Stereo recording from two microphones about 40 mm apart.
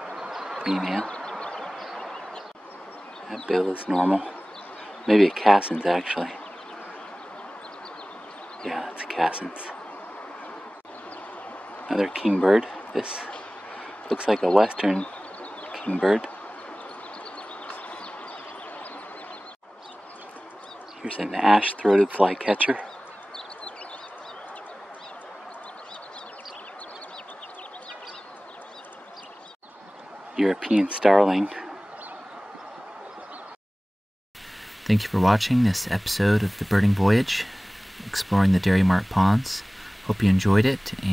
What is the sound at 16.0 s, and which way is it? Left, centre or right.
Speech, centre.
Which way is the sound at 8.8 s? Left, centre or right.
Centre.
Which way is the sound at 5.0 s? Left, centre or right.
Centre.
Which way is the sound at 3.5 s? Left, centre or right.
Centre.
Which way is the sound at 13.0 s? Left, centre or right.
Right.